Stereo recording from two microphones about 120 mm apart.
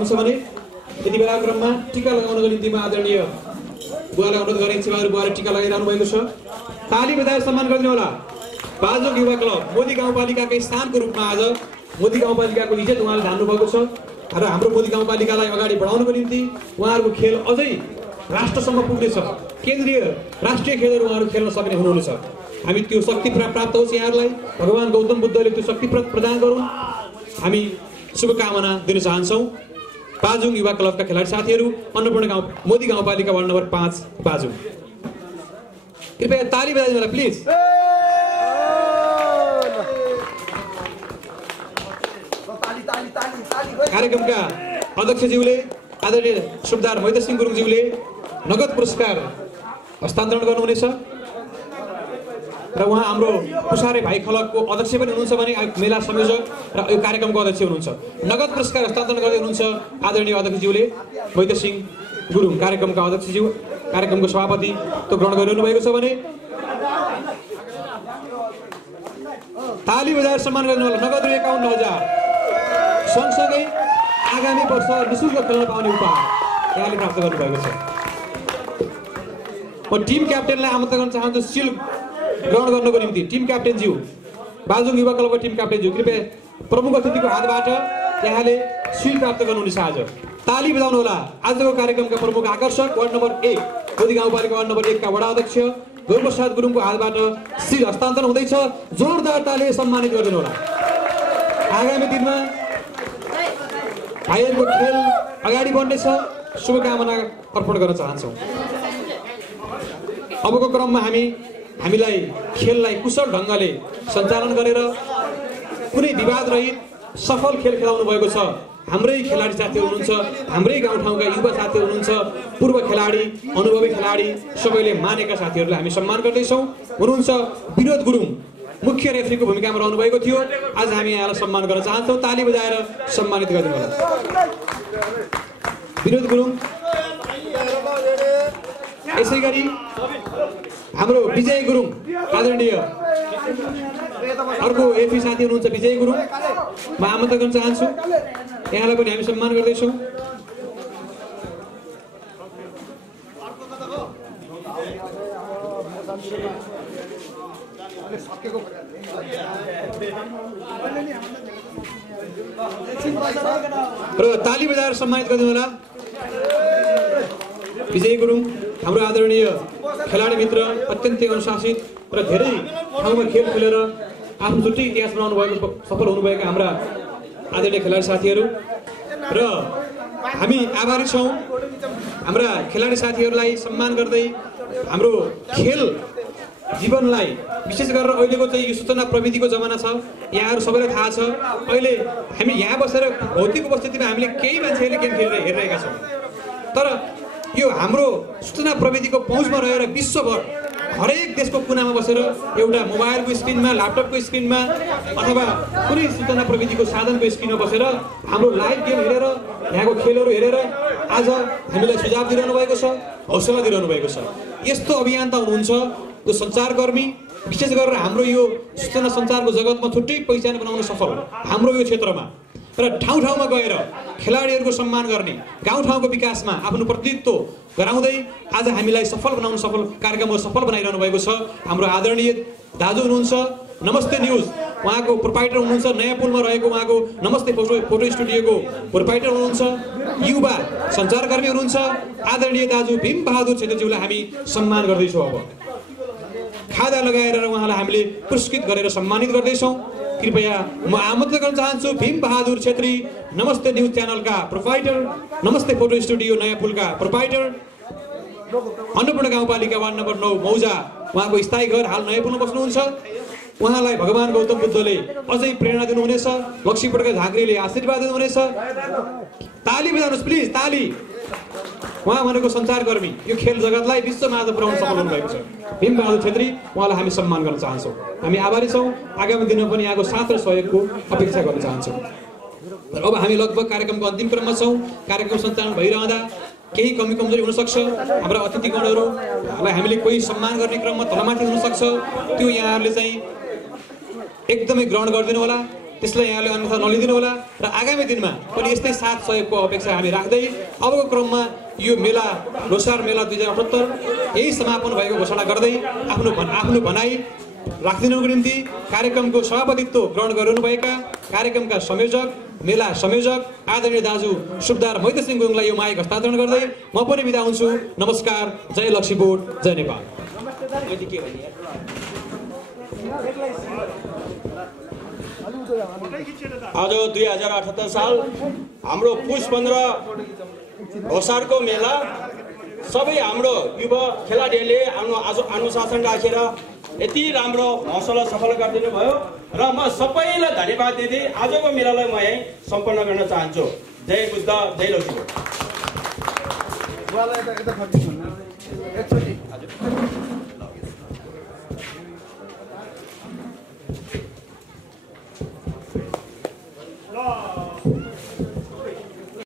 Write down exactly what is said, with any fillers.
भने यति बेला क्रममा टीका लगाउनको निम्ति आदरणीय बुवालाई अनुरोध गरिन्छ उहाँहरु बुवाले टीका लगाइरहनु भएको छ। ताली बजाएर सम्मान गरिदिनु होला। बाजुक युवा क्लब मोदी गाउँपालिकाकै स्थानको रूपमा आज मोदी गाउँपालिकाको इज्जत उहाँले धान्नु भएको छ र हाम्रो मोदी गाउँपालिकालाई अगाडि बढाउनको निम्ति उहाँहरुको खेल अझै राष्ट्रसम्म पुग्नेछ। केन्द्रीय राष्ट्रिय खेलहरु उहाँहरु खेल्न सक्ने हुनुहुन्छ। हामी त्यो शक्ति प्राप्त होस् यहाँहरुलाई। भगवान गौतम बुद्धले त्यो शक्ति प्रदान गरून् हामी शुभकामना दिन चाहन्छौं। पाजुङ युवा क्लबका खेलाडी साथीहरु अन्नपूर्ण गाउँ मोदी गाउँपालिका वार्ड नम्बर पाँच पाजुङ कृपया ताली बजाइदिनु होला प्लिज। कार्यक्रमका अध्यक्षज्यूले आदरणीय सुबदार मैत्र सिंह गुरुङज्यूले नगद पुरस्कार हस्तान्तरण गर्नुहुनेछ र उहाँ हाम्रो पुसारे भाइ खलकको अध्यक्ष पनि हुनुहुन्छ भने मेला संयोजक र यो कार्यक्रमको अध्यक्ष हुनुहुन्छ। नगद पुरस्कार हस्तान्तरण गर्दै हुनुहुन्छ आदरणीय अध्यक्षज्यूले मैत्र सिंह गुरुङ कार्यक्रमका अध्यक्षज्यू कार्यक्रमको सभापति त्यो ग्रहण गरिरहनु भएको छ भने ताली बजाएर सम्मान गर्नु होला। नगद रु एकाउन्न हजार सँगसँगै आगामी वर्ष निशुल्क खेल्न पाउने उपहार यहाँले प्राप्त गर्नुभएको छ। म टिम क्याप्टेनलाई आमन्त्रण गर्न चाहन्छु सिल ग्रहण गर्नको निम्ति। टिम क्याप्टेन ज्यू बाजुङ युवा क्लबको टिम क्याप्टेन ज्यू कृपया प्रमुख अतिथिको हातबाट यहाँले सिल प्राप्त गर्नुहुनेछ। आज ताली बजाउनु होला। आजको कार्यक्रमका प्रमुख आकर्षक वार्ड नम्बर एक मोदी गाउँपालिका वार्ड नम्बर एक का वडा अध्यक्ष गौरप्रसाद गुरुङको हातबाट सिल हस्तान्तरण हुँदैछ। जोरदार तालीले सम्मानित गरिदिनु होला। आगामी दिनमा भाइहरुको खेल अगाडि बढ्नेछ शुभकामना अर्पण गर्न चाहन्छौं। अबको क्रममा हामी हामीलाई खेललाई कुशल ढंगले सञ्चालन गरेर कुनै विवाद रहित सफल खेल खेलाउनु भएको छ। हाम्रै खेलाडी साथीहरु हुनुहुन्छ, हाम्रै गाउँठाउँका युवा साथीहरु हुनुहुन्छ, पूर्व खेलाडी अनुभवी खेलाडी सबैले मानेका साथीहरुलाई हामी सम्मान गर्दै छौं। हुनुहुन्छ विनोद गुरुङ मुख्य रेफ्रीको भूमिकामा रहनु भएको थियो। आज हामी यहाँलाई सम्मान गर्न चाहन्छौं। ताली बजाएर सम्मानित गरिदिनु होला। विनोद गुरुङ यसैगरी हाम्रो विजय गुरुङ आदरणीय अर्को एफी साथी हुनुहुन्छ विजय गुरुङ म आमन्त्रण गर्न चाहन्छु। यहाँलाई पनि हामी सम्मान गर्दै छौं। र ताली बजाएर सम्मानित गर्नु होला। विजय गुरुङ हाम्रो आदरणीय खेलाडी मित्र, अत्यन्तै अनुशासित र धेरै ठाउँमा खेल खेलेर आफ्नो छुट्टै इतिहास बनाउनु भएको सफल हुनुभएका हाम्रा आदरणीय खेलाडी साथीहरु र हामी आभारी छौं। हाम्रा खेलाडी साथीहरुलाई सम्मान गर्दै हाम्रो खेल जीवनलाई विशेष गरेर अहिलेको चाहिँ यो सूचना प्रविधिको जमाना छ यहाँहरु सबैलाई थाहा छ अहिले हामी यहाँ बसेर भौतिक उपस्थितिमा हामीले केही मान्छेहरूले गेम खेलेर हेरिरहेका छौं तर यो हाम्रो सूचना प्रविधिको पहुँचमा रहेर विश्वभर हरेक देशको कुनामा बसेर एउटा मोबाइलको स्क्रिनमा ल्यापटपको स्क्रिनमा अथवा कुनै सूचना प्रविधिको साधनको स्क्रिनमा बसेर हाम्रो लाइभ गेम हेरेर यहाँको खेलहरू हेरेर आज हामीलाई सुझाव दिइरहनु भएको छ हौसला दिइरहनु भएको छ यस्तो अभियान त हुनुहुन्छ त्यो सञ्चारकर्मी विशेष गरेर हाम्रो यो सूचना सञ्चारको जगतमा छुट्टै पहिचान बनाउन सफल हाम्रो यो क्षेत्रमा र ठाउँ ठाउँमा गएर खेलाडीहरूको सम्मान गर्ने गाउँ ठाउँको विकासमा आफ्नो प्रतिनिधित्व गराउँदै आज हामीलाई सफल बनाउन सफल कार्यक्रमहरू सफल बनाइरहनु भएको छ हाम्रो आदरणीय दाजु हुनुहुन्छ नमस्ते न्यूज उहाँको प्रोप्राइटर हुनुहुन्छ नयाँ पुलमा रहेको उहाँको नमस्ते फोटो फोटो स्टुडियोको प्रोप्राइटर हुनुहुन्छ युवा सञ्चारकर्मी हुनुहुन्छ आदरणीय दाजु भीम बहादुर छेत्रीज्यूलाई हामी सम्मान गर्दैछौँ अब खादा लगाएर उहाँलाई हामीले पुरस्कृत गरेर सम्मानित गर्दैछौँ कृपया म आमन्त्रण गर्न चाहन्छु भीम बहादुर छेत्री नमस्ते न्यूज च्यानलका प्रोप्राइटर नमस्ते फोटो स्टुडियो नयाँ पुलका प्रोप्राइटर अन्नपूर्ण गाउँपालिका वार्ड नम्बर नौ मौजा उहाँको स्थायी घर हाल नयाँ पुलमा बस्नुहुन्छ उहाँलाई भगवान गौतम बुद्धले अझै प्रेरणा दिनुहुनेछ लक्ष्मीपटका झाँक्रीले आशीर्वाद दिनुहुनेछ ताली बजाउनुहोस् प्लिज ताली उहाँ भनेको सञ्चारकर्मी यो खेल जगतलाई विश्वमा आज पुर्याउन सफल हुनुभएको छ भीम बहादुर छेत्री उहाँलाई हामी सम्मान गर्न चाहन्छौँ हामी आभारी छौँ आगामी दिनमा पनि यहाँको साथ र सहयोगको अपेक्षा गर्न चाहन्छौँ अब हामी लगभग कार्यक्रमको अन्तिम क्रममा छौँ कार्यक्रम सञ्चालन भइरहँदा केही कमी कमजोरी हुन सक्छ हाम्रा अतिथिगणहरूलाई हामीले कोही सम्मान गर्ने क्रममा तलमाथि हुन सक्छ त्यो यहाँहरूले चाहिँ एकदमै ग्रहण गरिदिनु होला त्यसलाई यहाँले अन्यथा नलिदिनु होला र आगामी दिनमा पनि यस्तै साथ सहयोगको अपेक्षा हामी राख्दै अबको क्रममा यो मेला लोसार मेला दुई हजार अठहत्तर यही समापन भएको घोषणा गर्दै आफ्नो आफ्नो भनाइ राखिदिनुको निम्ति कार्यक्रमको सभापतित्व ग्रहण गर्नुभएका कार्यक्रमका संयोजक मेला संयोजक आदरणीय दाजु सुबदार मैत्र सिंह गुरुङलाई यो माइक हस्तान्तरण गर्दै म पनि बिदा हुन्छु नमस्कार जय लक्ष्मीपुर जय नेपाल आज दुई हजार अठहत्तर साल हाम्रो पुष पन्ध्र लोसारको मेला सबै हाम्रो युवा खेलाडीहरूले आफ्नो अनुशासन राखेर यति राम्रो हौसला सफल गरिदिनु भयो र म सबैलाई धन्यवाद दिँदै आजको मेलालाई म यही सम्पन्न गर्न चाहन्छु जय बुद्ध जय लक्ष्मीपुर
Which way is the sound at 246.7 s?
20° right (ahead or behind).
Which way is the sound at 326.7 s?
20° right (ahead or behind).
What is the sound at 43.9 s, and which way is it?
A man's voice, 25° right (ahead or behind).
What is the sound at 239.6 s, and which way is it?
A man's voice, 25° right (ahead or behind).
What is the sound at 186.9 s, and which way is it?
A man's voice, 20° right (ahead or behind).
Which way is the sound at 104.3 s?
20° right (ahead or behind).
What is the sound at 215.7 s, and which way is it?
A man's voice, 20° right (ahead or behind).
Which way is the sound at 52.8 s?
25° right (ahead or behind).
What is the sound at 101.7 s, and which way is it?
A man's voice, 20° right (ahead or behind).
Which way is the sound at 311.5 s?
20° right (ahead or behind).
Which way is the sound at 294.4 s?
20° right (ahead or behind).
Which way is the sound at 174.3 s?
35° right (ahead or behind).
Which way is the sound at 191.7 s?
25° right (ahead or behind).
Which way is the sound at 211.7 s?
20° right (ahead or behind).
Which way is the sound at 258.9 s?
20° right (ahead or behind).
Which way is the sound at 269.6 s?
20° right (ahead or behind).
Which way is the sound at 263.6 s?
20° right (ahead or behind).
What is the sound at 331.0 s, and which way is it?
A man's voice, 20° right (ahead or behind).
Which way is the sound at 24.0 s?
20° right (ahead or behind).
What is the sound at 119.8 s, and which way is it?
A man's voice, 25° right (ahead or behind).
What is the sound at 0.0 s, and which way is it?
A man's voice, 20° right (ahead or behind).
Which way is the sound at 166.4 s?
45° right (ahead or behind).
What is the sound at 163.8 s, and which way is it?
A man's voice, 25° right (ahead or behind).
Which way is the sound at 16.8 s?
20° right (ahead or behind).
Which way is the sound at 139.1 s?
20° right (ahead or behind).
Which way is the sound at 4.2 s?
20° right (ahead or behind).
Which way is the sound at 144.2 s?
25° right (ahead or behind).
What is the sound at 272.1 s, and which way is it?
A man's voice, 20° right (ahead or behind).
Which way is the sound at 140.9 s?
25° right (ahead or behind).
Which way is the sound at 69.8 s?
20° right (ahead or behind).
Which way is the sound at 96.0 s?
20° right (ahead or behind).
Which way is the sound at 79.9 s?
20° right (ahead or behind).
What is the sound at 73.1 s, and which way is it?
A man's voice, 20° right (ahead or behind).